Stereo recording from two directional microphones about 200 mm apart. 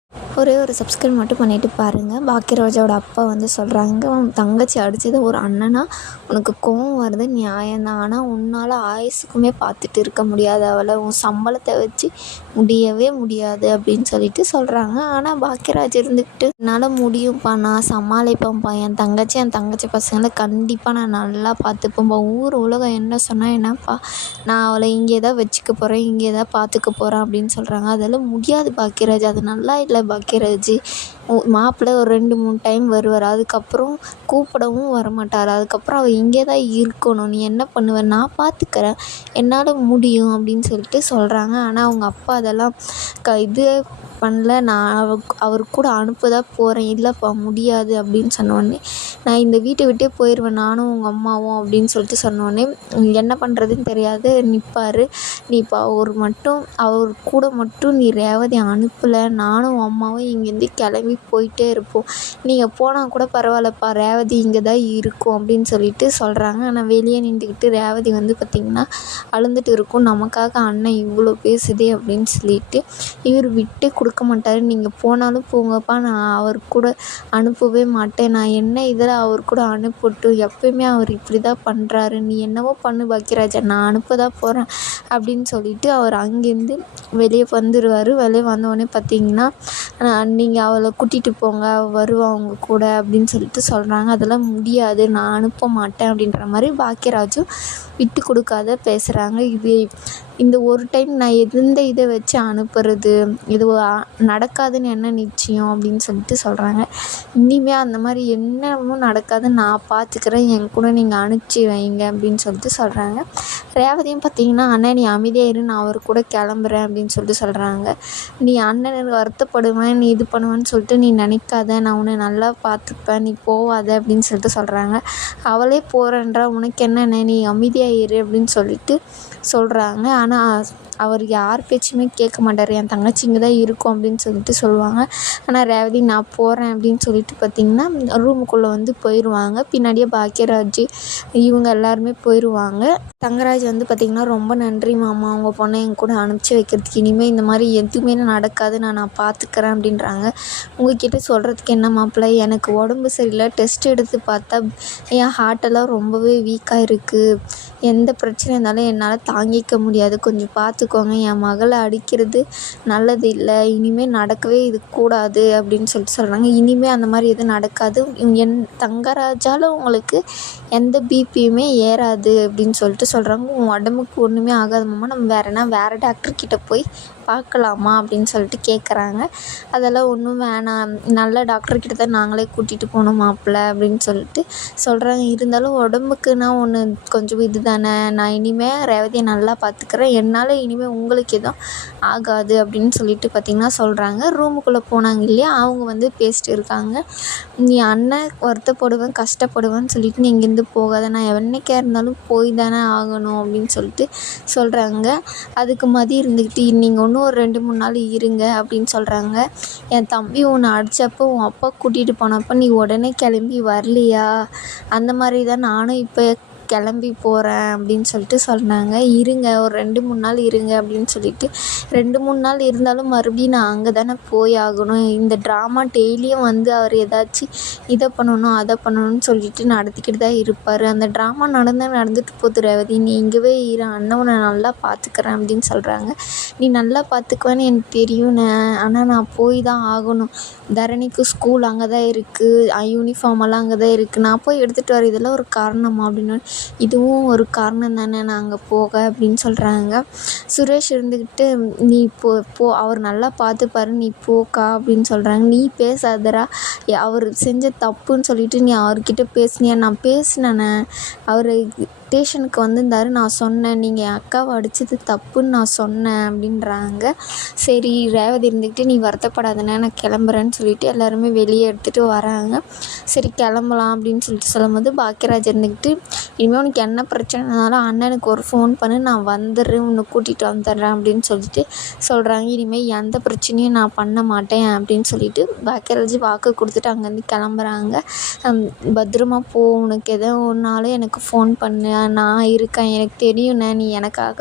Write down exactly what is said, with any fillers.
ஒரே ஒரு சப்ஸ்கிரைப் மட்டும் பண்ணிவிட்டு பாருங்கள். பாக்கியராஜோட அப்பா வந்து சொல்கிறாங்க, உன் தங்கச்சி அடித்தது ஒரு அண்ணனா உனக்கு கோவம் வருது நியாயம்தான். ஆனால் உன்னால் ஆயுசுக்குமே பார்த்துட்டு இருக்க முடியாது அவளை, உன் சம்பளத்தை வச்சு முடியவே முடியாது அப்படின்னு சொல்லிட்டு சொல்கிறாங்க. ஆனால் பாக்கியராஜ் இருந்துக்கிட்டு என்னால் முடியும்ப்பா, நான் சமாளிப்பேன்ப்பா, என் தங்கச்சி என் தங்கச்சி பசங்களை கண்டிப்பாக நான் நல்லா பார்த்துப்பேன்ப்பா, ஊர் உலகம் என்ன சொன்னால் என்னப்பா, நான் அவளை இங்கே தான் வச்சுக்க போகிறேன், இங்கே தான் பார்த்துக்க போகிறேன் அப்படின்னு சொல்கிறாங்க. அதெல்லாம் முடியாது பாக்கியராஜ், அது நல்லா இல்லை பாக்கியராஜ். மாப்பிள்ளை ஒரு ரெண்டு மூணு டைம் வருவார், அதுக்கப்புறம் கூப்பிடவும் வரமாட்டார், அதுக்கப்புறம் அவள் இங்கே தான் இருக்கணும், நீ என்ன பண்ணுவ, நான் பார்த்துக்கிறேன், என்னால் முடியும் அப்படின்னு சொல்லிட்டு சொல்கிறாங்க. ஆனால் அவங்க அப்பா அதெல்லாம் க இது பண்ணல, நான் அவ அவர் கூட அனுப்ப தான் போகிறேன், இல்லைப்பா முடியாது அப்படின்னு சொன்னோடனே நான் இந்த வீட்டை விட்டே போயிடுவேன் நானும் உங்கள் அம்மாவும் அப்படின்னு சொல்லிட்டு சொன்னோடனே என்ன பண்ணுறதுன்னு தெரியாது நிற்பார். நீ இப்போ அவர் மட்டும் அவர் கூட மட்டும் நீ ரேவதி அனுப்பலை, நானும் அம்மாவும் இங்கேருந்து கிளம்பி போயிட்டே இருப்போம், நீங்கள் போனால் கூட பரவாயில்லப்பா, ரேவதி இங்கே தான் இருக்கும் அப்படின்னு சொல்லிட்டு சொல்கிறாங்க. ஆனால் வெளியே நின்றுக்கிட்டு ரேவதி வந்து பார்த்திங்கன்னா அழுந்துட்டு இருக்கும், நமக்காக அண்ணன் இவ்வளோ பேசுதே அப்படின்னு சொல்லிட்டு இவர் விட்டு கொடுக்க மாட்டார். நீங்கள் போனாலும் போங்கப்பா, நான் அவர் கூட அனுப்பவே மாட்டேன், நான் என்ன இதில் அவர் கூட அனுப்பட்டும், எப்பயுமே அவர் இப்படி தான் பண்ணுறாரு, நீ என்னவோ பண்ணு பாக்கியராஜா, நான் அனுப்ப தான் போகிறேன் அப்படின்னு சொல்லிட்டு அவர் அங்கேருந்து வெளியே வந்துடுவார். வெளியே வந்தோடனே பார்த்திங்கன்னா நீங்கள் அவளை கூட்டிகிட்டு போங்க, வருவா அவங்க கூட அப்படின்னு சொல்லிட்டு சொல்கிறாங்க. அதெல்லாம் முடியாது, நான் அனுப்ப மாட்டேன் அப்படின்ற மாதிரி பாக்கியராஜும் விட்டு கொடுக்காத பேசுகிறாங்க. இது இந்த ஒரு டைம் நான் எந்த இதை வச்சு அனுப்புறது, இது நடக்காதுன்னு என்ன நிச்சயம் அப்படின்னு சொல்லிட்டு சொல்கிறாங்க. இனிமேல் அந்த மாதிரி என்னமும் நடக்காது, நான் பார்த்துக்கிறேன், என் கூட நீங்கள் அனுப்பிச்சி வைங்க அப்படின்னு சொல்லிட்டு சொல்கிறாங்க. ரேவதியும் பார்த்திங்கன்னா அண்ணன் நீ அமைதியாக இரு, நான் அவர் கூட கிளம்புறேன் அப்படின்னு சொல்லிட்டு சொல்கிறாங்க. நீ அண்ணனுக்கு வருத்தப்படுவேன், நீ இது பண்ணுவேன்னு சொல்லிட்டு நீ நினைக்காத, நான் உன்னை நல்லா பார்த்துப்பேன், நீ போவாத அப்படின்னு சொல்லிட்டு சொல்கிறாங்க. அவளே போகிறேன்றா, உனக்கு என்னென்ன, நீ அமைதியாக இரு அப்படின்னு சொல்லிட்டு சொல்கிறாங்க. ஆனால் அவர் யார் பேச்சுமே கேட்க மாட்டார், என் தங்கச்சி இங்கே தான் இருக்கும் அப்படின்னு சொல்லிட்டு சொல்லுவாங்க. ஆனால் ரேவதி நான் போகிறேன் அப்படின்னு சொல்லிட்டு பார்த்திங்கன்னா ரூமுக்குள்ளே வந்து போயிடுவாங்க. பின்னாடியே பாக்கியராஜ் இவங்க எல்லாருமே போயிடுவாங்க. தங்கராஜ் வந்து பார்த்திங்கன்னா ரொம்ப நன்றி மாமா, அவங்க பொண்ணை என் கூட அனுப்பிச்சி வைக்கிறதுக்கு, இனிமேல் இந்த மாதிரி எதுவுமே நடக்காது, நான் நான் பார்த்துக்கிறேன் அப்படின்றாங்க. உங்கள்கிட்ட சொல்கிறதுக்கு என்ன மாப்பிள்ளை, எனக்கு உடம்பு சரியில்லை, டெஸ்ட் எடுத்து பார்த்தா என் ஹார்ட்டெல்லாம் ரொம்பவே வீக்காக இருக்குது, எந்த பிரச்சனை இருந்தாலும் என்னால் தாங்கிக்க முடியாது, கொஞ்சம் பார்த்துக்கோங்க, என் மகளை அடிக்கிறது நல்லது இல்லை, இனிமேல் நடக்கவே இது கூடாது அப்படின்னு சொல்லிட்டு சொல்கிறாங்க. இனிமேல் அந்த மாதிரி எதுவும் நடக்காது, என் தங்கராஜால் உங்களுக்கு எந்த பிபியுமே ஏறாது அப்படின்னு சொல்லிட்டு சொல்கிறாங்க. உன் உடம்புக்கு ஒன்றுமே ஆகாது மாமா, நம்ம வேறனா வேறு டாக்டர்கிட்ட போய் பார்க்கலாமா அப்படின்னு சொல்லிட்டு கேட்குறாங்க. அதெல்லாம் ஒன்றும் வேணாம், நல்ல டாக்டர்கிட்ட தான் நாங்களே கூட்டிகிட்டு போனோம் மாப்பிள்ளை அப்படின்னு சொல்லிட்டு சொல்கிறாங்க. இருந்தாலும் உடம்புக்குன்னா ஒன்று கொஞ்சம் இது தானே, நான் இனிமேல் ரேவதியை நல்லா பார்த்துக்கிறேன், என்னால் இனிமேல் உங்களுக்கு எதுவும் ஆகாது அப்படின்னு சொல்லிட்டு பார்த்திங்கன்னா சொல்கிறாங்க. ரூமுக்குள்ளே போனாங்க இல்லையா, அவங்க வந்து பேசிட்டு இருக்காங்க. நீ அண்ணன் வருத்தப்படுவேன் கஷ்டப்படுவேன்னு சொல்லிட்டு நீ இங்கேருந்து போகாத, நான் என்னைக்கா இருந்தாலும் போய் தானே ஆகணும் அப்படின்னு சொல்லிட்டு சொல்கிறாங்க. அதுக்கு மதி இருந்துக்கிட்டு நீங்கள் இன்னும் ஒரு ரெண்டு மூணு நாள் இருங்க அப்படின்னு சொல்கிறாங்க. என் தம்பி உன்னை அடித்தப்போ உன் அப்பா கூட்டிகிட்டு போனப்போ நீ உடனே கிளம்பி வரலையா, அந்த மாதிரி தான் நானும் இப்போ கிளம்பி போகிறேன் அப்படின்னு சொல்லிட்டு சொன்னாங்க. இருங்க ஒரு ரெண்டு மூணு நாள் இருங்க அப்படின்னு சொல்லிட்டு ரெண்டு மூணு நாள் இருந்தாலும் மறுபடியும் நான் அங்கே தானே போய் ஆகணும், இந்த ட்ராமா டெய்லியும் வந்து அவர் ஏதாச்சும் இதை பண்ணணும் அதை பண்ணணும்னு சொல்லிட்டு நடத்திக்கிட்டு தான் இருப்பார், அந்த ட்ராமா நடந்து நடந்துட்டு போகுது ரேவதி, நீ இங்கேவே இரு, அண்ணனை நல்லா பார்த்துக்கிறேன் அப்படின்னு சொல்கிறாங்க. நீ நல்லா பார்த்துக்குவேன்னு எனக்கு தெரியும், ஆனால் நான் போய் தான் ஆகணும், தரணிக்கு ஸ்கூல் அங்கே தான் இருக்குது, யூனிஃபார்ம் எல்லாம் அங்கே தான் இருக்குது, நான் போய் எடுத்துகிட்டு வரேன், இதெல்லாம் ஒரு காரணமா அப்படின்னு, இதுவும் ஒரு காரணம் தானே நான் அங்கே போக அப்படின்னு சொல்கிறாங்க. சுரேஷ் இருந்துக்கிட்டு நீ போ போ அவர் நல்லா பார்த்துப்பாரு, நீ போக்கா அப்படின்னு சொல்கிறாங்க. நீ பேசாதரா, அவர் செஞ்ச தப்புன்னு சொல்லிட்டு நீ அவர்கிட்ட பேசுனியா, நான் பேசினேனே, அவர் ஸ்டேஷனுக்கு வந்திருந்தார், நான் சொன்னேன் நீங்கள் என் அக்காவை அடித்தது தப்புன்னு நான் சொன்னேன் அப்படின்றாங்க. சரி ரேவதி இருந்துக்கிட்டு நீ வருத்தப்படாதண்ணே நான் கிளம்புறேன்னு சொல்லிட்டு எல்லாருமே வெளியே எடுத்துகிட்டு வராங்க. சரி கிளம்பலாம் அப்படின்னு சொல்லிட்டு சொல்லும்போது பாக்கியராஜ் இருந்துக்கிட்டு இனிமேல் உனக்கு என்ன பிரச்சனைனாலும் அண்ணனுக்கு ஒரு ஃபோன் பண்ணி நான் வந்துடுறேன், உன்னை கூட்டிகிட்டு வந்துடுறேன் அப்படின்னு சொல்லிட்டு சொல்கிறாங்க. இனிமேல் எந்த பிரச்சனையும் நான் பண்ண மாட்டேன் அப்படின்னு சொல்லிட்டு பாக்கியராஜ் வாக்கு கொடுத்துட்டு அங்கேருந்து கிளம்புறாங்க. பத்திரமா போ, உனக்கு எதோ ஒன்றாலும் எனக்கு ஃபோன் பண்ணு, நான் இருக்கேன், எனக்கு தெரியுண்ணே, நீ எனக்காக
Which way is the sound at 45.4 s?
45° left (ahead or behind).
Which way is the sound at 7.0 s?
50° left (ahead or behind).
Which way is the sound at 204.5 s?
45° left (ahead or behind).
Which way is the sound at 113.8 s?
50° left (ahead or behind).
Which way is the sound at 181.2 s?
45° left (ahead or behind).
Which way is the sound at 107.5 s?
45° left (ahead or behind).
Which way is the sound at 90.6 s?
50° left (ahead or behind).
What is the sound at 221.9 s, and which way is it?
Speech, 50° left (ahead or behind).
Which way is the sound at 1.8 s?
45° left (ahead or behind).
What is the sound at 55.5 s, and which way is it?
Speech, 45° left (ahead or behind).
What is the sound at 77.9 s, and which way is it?
Speech, 45° left (ahead or behind).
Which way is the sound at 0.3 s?
45° left (ahead or behind).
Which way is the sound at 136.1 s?
45° left (ahead or behind).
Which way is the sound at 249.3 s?
40° left (ahead or behind).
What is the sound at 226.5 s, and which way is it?
A woman's voice, 40° left (ahead or behind).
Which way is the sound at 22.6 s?
45° left (ahead or behind).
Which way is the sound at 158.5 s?
45° left (ahead or behind).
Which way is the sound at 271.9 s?
45° left (ahead or behind).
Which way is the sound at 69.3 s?
50° left (ahead or behind).